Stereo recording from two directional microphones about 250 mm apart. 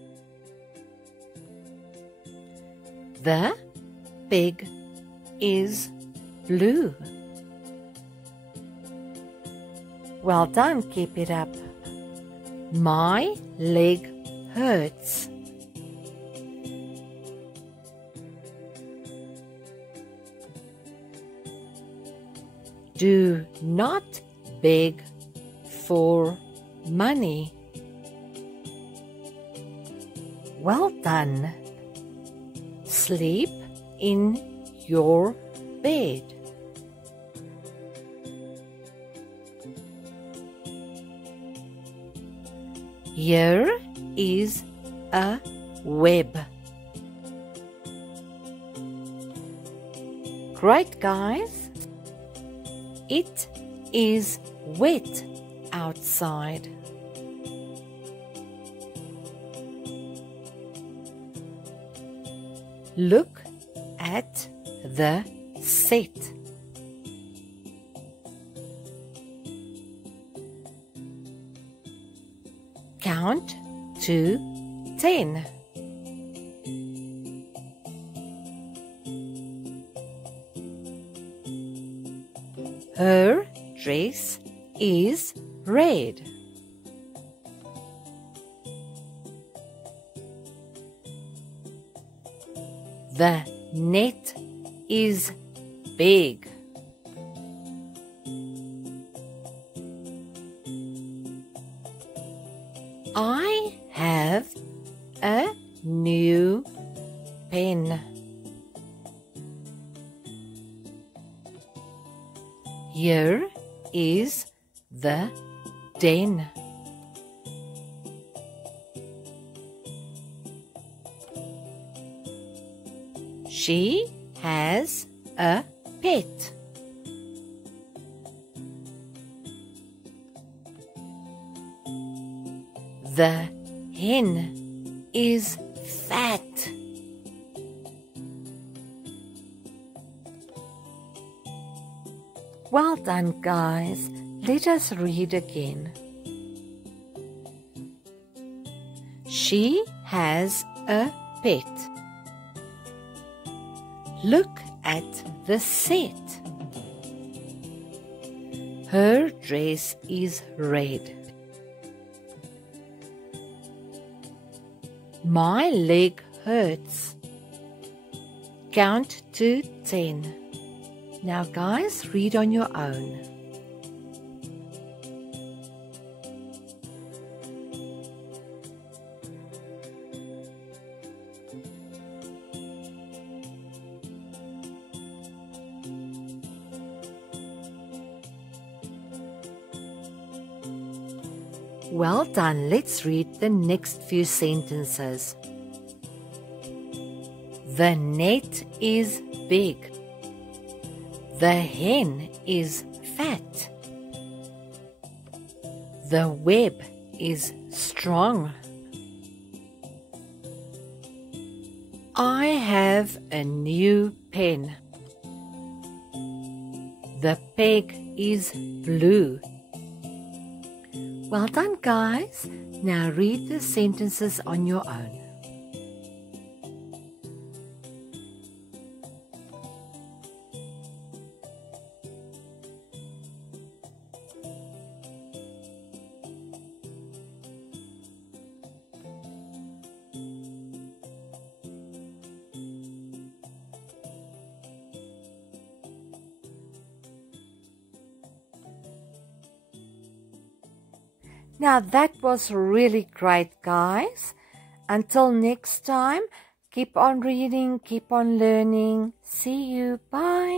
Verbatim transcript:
The pig is blue. Well done, keep it up. My leg hurts. Do not beg for money. Well done. Sleep in your bed. Here is a web. Great, guys. It is wet outside. Look at the set. Count to ten. Her dress is red. The net is big. I have a new pen. Here is the den. She has a pet. The hen is fat. Well done, guys. Let us read again. She has a pet. Look at the set. Her dress is red. My leg hurts. Count to ten. Now, guys, read on your own. Well done. Let's read the next few sentences. The net is big. The hen is fat. The web is strong. I have a new pen. The pig is blue. Well done, guys. Now read the sentences on your own. Now that was really great, guys. Until next time, keep on reading, keep on learning. See you. Bye.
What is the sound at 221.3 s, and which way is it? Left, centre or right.
Speech, centre.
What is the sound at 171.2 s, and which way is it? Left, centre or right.
Speech, centre.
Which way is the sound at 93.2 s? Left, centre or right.
Centre.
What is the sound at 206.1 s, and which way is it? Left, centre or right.
A woman's voice, centre.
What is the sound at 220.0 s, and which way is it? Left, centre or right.
Jingle bell, left.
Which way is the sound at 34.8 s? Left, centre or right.
Centre.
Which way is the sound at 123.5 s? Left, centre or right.
Centre.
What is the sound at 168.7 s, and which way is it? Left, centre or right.
A woman's voice, centre.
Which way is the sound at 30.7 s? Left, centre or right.
Centre.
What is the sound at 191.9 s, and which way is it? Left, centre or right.
A woman's voice, centre.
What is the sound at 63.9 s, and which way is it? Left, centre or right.
Music, centre.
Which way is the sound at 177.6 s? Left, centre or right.
Left.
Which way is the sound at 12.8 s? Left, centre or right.
Centre.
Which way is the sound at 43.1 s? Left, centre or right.
Centre.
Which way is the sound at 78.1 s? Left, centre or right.
Left.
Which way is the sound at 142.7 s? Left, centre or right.
Centre.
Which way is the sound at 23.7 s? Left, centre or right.
Centre.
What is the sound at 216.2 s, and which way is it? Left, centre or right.
Music, left.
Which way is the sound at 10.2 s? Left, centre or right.
Centre.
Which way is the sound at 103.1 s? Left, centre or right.
Centre.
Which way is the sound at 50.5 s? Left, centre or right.
Centre.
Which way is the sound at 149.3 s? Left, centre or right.
Centre.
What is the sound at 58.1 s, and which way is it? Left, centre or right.
Music, left.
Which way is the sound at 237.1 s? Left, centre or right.
Left.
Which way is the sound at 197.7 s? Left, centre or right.
Centre.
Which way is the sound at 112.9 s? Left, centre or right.
Centre.